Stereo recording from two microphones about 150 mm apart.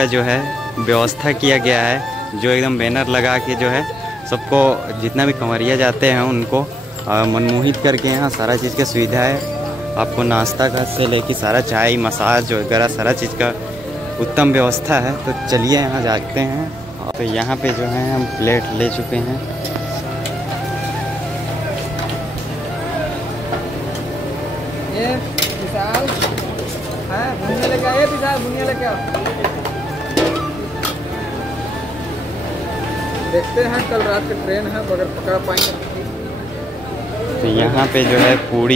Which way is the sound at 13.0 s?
15° right (ahead or behind).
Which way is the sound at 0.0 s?
5° right (ahead or behind).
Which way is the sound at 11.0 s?
35° right (ahead or behind).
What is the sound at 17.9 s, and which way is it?
Speech, 15° left (ahead or behind).